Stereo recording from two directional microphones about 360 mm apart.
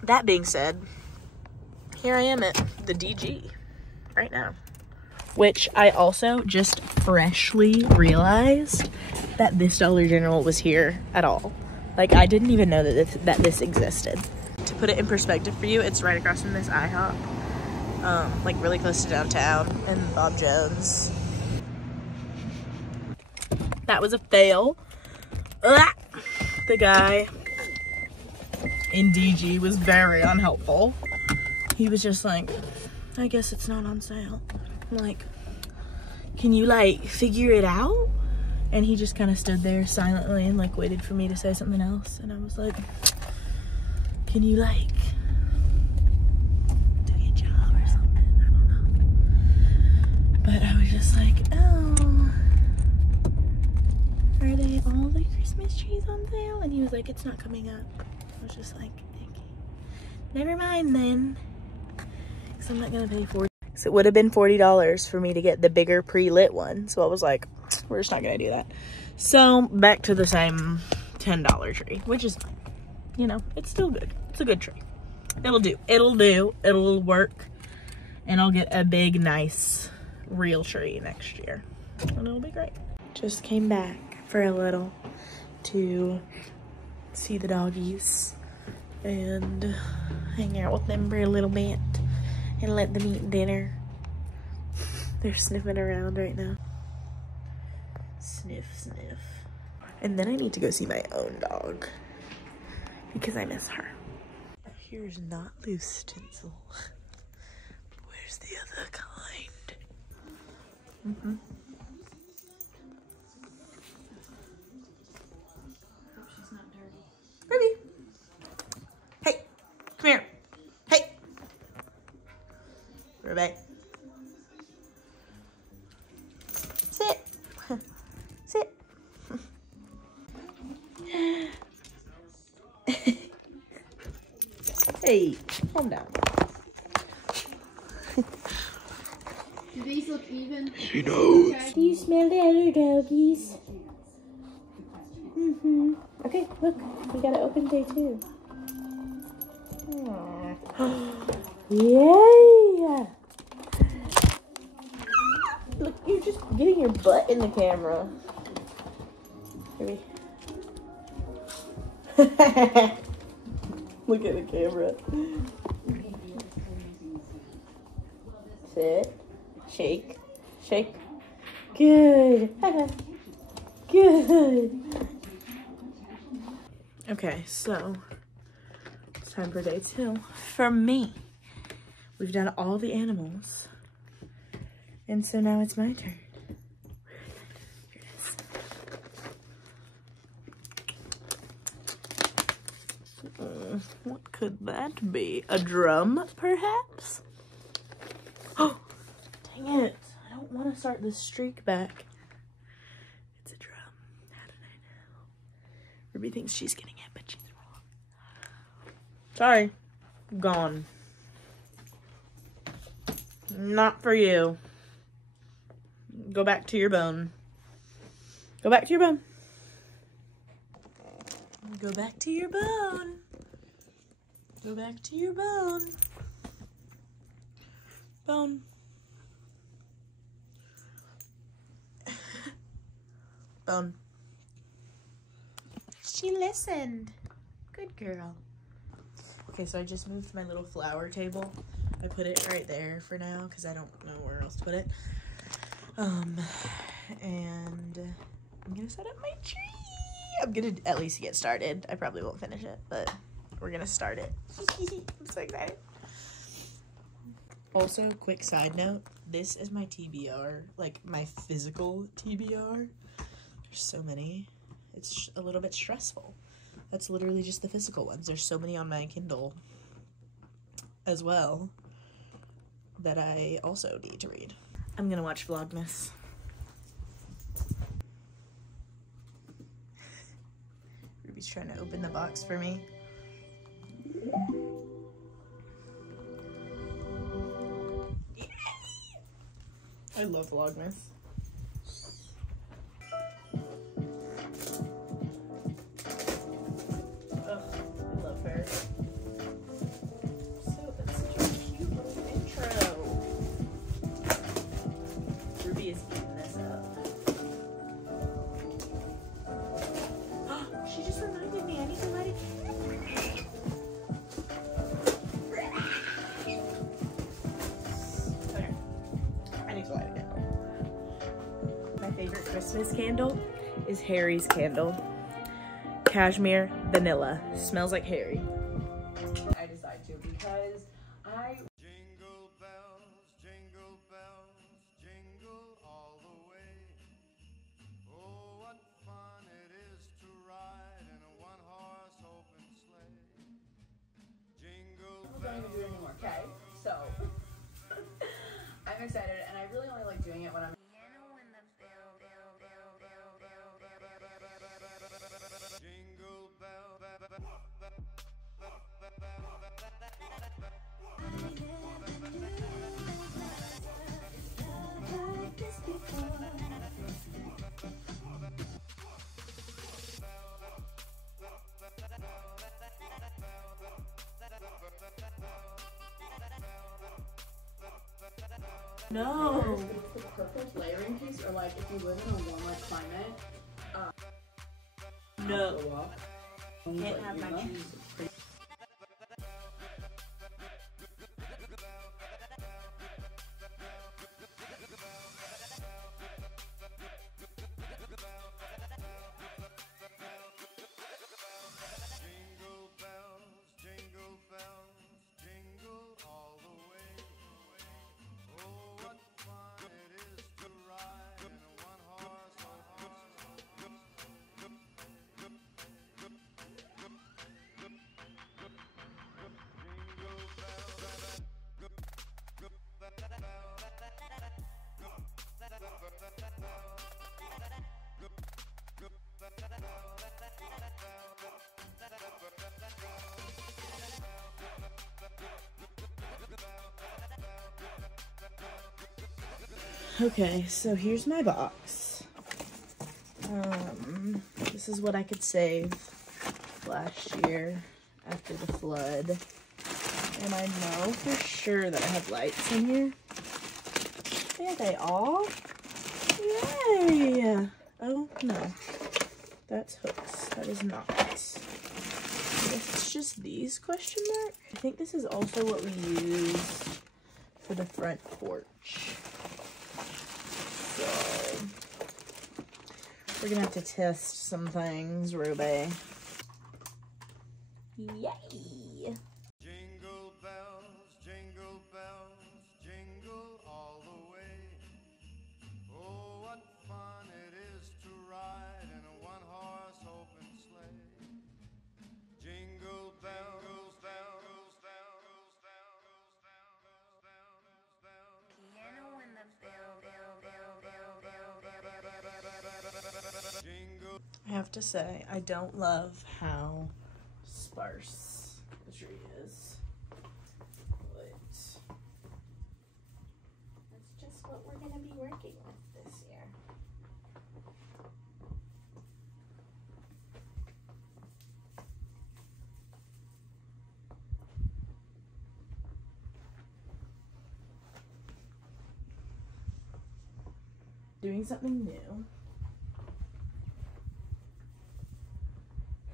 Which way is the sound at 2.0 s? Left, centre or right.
Centre.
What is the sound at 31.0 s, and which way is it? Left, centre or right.
Vehicle, centre.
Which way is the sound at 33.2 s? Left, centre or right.
Centre.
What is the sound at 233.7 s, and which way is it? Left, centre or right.
Speech, centre.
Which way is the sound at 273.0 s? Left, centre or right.
Centre.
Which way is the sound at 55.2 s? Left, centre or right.
Centre.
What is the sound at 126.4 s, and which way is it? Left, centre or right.
Dog, centre.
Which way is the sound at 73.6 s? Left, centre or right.
Centre.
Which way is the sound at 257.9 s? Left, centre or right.
Right.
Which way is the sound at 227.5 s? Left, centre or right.
Centre.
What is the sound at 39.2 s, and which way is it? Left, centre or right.
Speech, centre.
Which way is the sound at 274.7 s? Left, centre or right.
Centre.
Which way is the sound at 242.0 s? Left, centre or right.
Centre.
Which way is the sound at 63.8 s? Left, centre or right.
Centre.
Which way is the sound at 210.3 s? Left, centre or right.
Centre.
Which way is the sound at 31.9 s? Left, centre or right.
Centre.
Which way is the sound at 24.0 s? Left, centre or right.
Centre.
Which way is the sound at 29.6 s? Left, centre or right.
Centre.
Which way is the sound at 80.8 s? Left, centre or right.
Centre.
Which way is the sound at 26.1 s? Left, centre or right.
Centre.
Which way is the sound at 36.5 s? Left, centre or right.
Centre.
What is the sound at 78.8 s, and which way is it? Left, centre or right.
Speech, centre.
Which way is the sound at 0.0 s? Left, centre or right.
Centre.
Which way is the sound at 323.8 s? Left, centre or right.
Centre.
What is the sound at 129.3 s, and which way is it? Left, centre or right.
Music, centre.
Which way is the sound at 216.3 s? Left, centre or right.
Centre.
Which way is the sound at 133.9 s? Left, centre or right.
Centre.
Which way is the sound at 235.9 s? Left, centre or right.
Centre.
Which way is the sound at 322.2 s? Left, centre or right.
Centre.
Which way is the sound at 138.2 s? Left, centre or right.
Centre.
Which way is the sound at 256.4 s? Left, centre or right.
Centre.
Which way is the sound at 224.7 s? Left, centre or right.
Centre.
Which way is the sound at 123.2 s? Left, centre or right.
Centre.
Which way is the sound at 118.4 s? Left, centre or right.
Centre.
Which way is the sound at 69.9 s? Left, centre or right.
Centre.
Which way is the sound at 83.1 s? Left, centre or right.
Centre.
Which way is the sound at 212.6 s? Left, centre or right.
Centre.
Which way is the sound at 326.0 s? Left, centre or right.
Centre.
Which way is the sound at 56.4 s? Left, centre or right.
Centre.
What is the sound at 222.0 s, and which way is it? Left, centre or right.
Speech, centre.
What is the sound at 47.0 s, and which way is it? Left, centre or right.
Vehicle, centre.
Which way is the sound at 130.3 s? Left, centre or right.
Centre.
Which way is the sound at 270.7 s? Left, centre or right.
Centre.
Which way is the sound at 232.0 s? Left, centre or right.
Centre.